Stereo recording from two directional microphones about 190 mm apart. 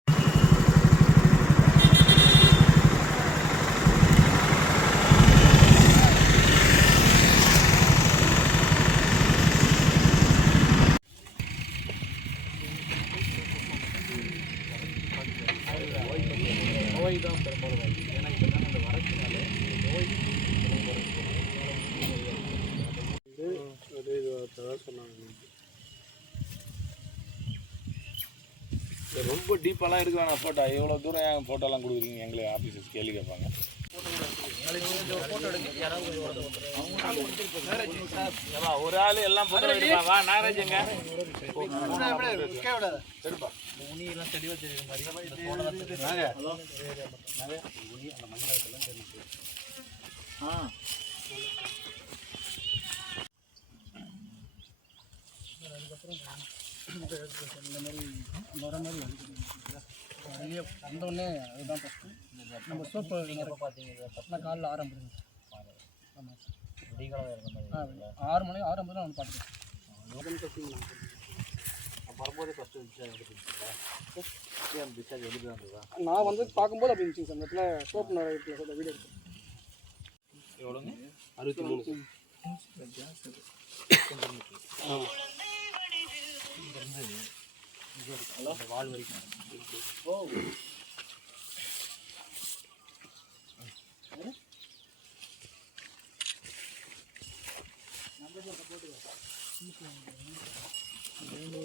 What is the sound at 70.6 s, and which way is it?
Goat, 35° right (ahead or behind).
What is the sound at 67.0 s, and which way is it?
Speech, centre (ahead or behind).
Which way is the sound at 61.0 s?
Centre (ahead or behind).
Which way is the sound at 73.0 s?
10° right (ahead or behind).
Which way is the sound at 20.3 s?
50° left (ahead or behind).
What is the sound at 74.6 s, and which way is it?
Speech, 15° right (ahead or behind).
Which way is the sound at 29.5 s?
60° left (ahead or behind).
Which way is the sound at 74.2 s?
5° left (ahead or behind).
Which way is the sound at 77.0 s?
10° right (ahead or behind).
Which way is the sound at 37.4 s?
5° right (ahead or behind).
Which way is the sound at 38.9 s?
5° right (ahead or behind).